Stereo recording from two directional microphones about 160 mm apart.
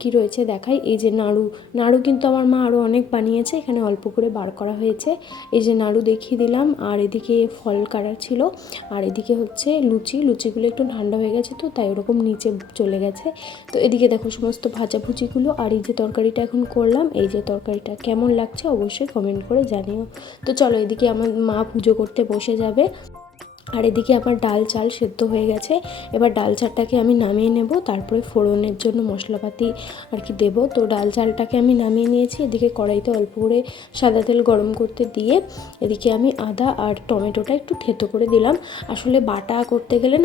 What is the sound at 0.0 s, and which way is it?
A woman's voice, 30° left (ahead or behind).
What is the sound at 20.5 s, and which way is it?
A woman's voice, 25° left (ahead or behind).